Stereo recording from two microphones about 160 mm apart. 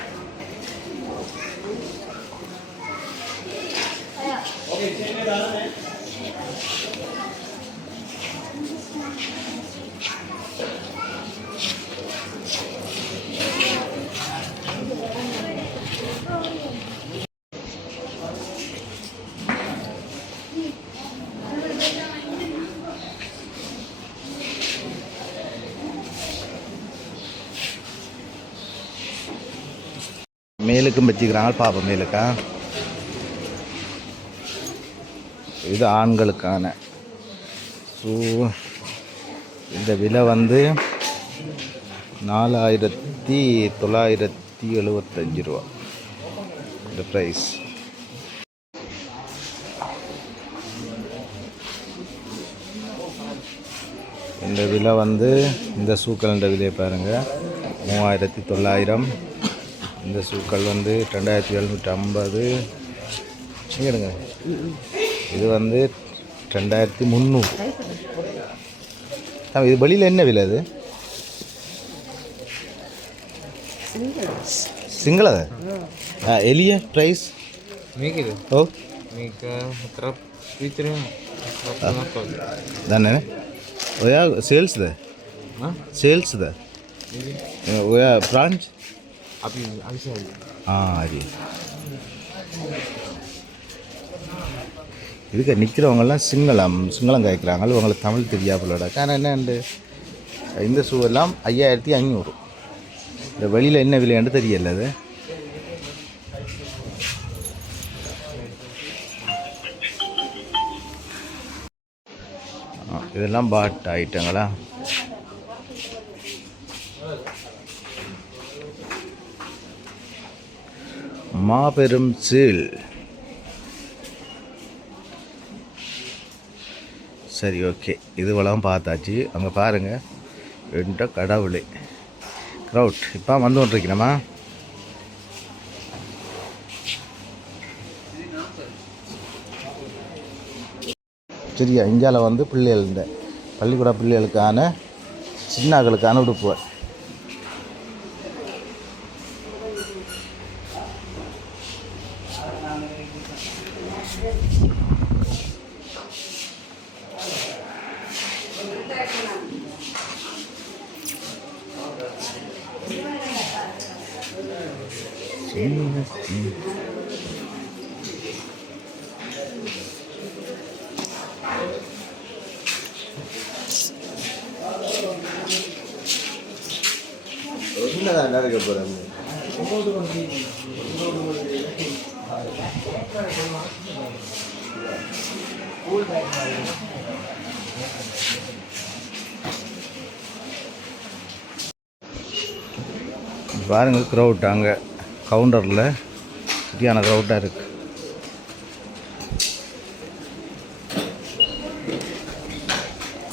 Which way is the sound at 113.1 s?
Centre (ahead or behind).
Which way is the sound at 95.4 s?
15° right (ahead or behind).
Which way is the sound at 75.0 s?
15° right (ahead or behind).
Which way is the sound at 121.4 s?
5° right (ahead or behind).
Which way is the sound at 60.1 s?
10° right (ahead or behind).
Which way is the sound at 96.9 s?
35° right (ahead or behind).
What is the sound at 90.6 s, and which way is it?
Speech, 65° right (ahead or behind).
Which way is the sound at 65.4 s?
15° right (ahead or behind).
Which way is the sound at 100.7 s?
15° right (ahead or behind).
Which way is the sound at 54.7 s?
20° right (ahead or behind).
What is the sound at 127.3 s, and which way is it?
Speech, centre (ahead or behind).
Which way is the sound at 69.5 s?
15° right (ahead or behind).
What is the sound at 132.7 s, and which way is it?
Speech, 10° right (ahead or behind).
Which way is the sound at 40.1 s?
10° right (ahead or behind).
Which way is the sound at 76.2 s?
35° right (ahead or behind).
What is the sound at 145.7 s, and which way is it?
Speech, 20° right (ahead or behind).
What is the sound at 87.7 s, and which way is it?
Speech, 60° right (ahead or behind).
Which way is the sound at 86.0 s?
50° right (ahead or behind).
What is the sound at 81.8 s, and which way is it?
Speech, 50° right (ahead or behind).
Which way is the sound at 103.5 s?
15° right (ahead or behind).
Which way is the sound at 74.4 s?
15° right (ahead or behind).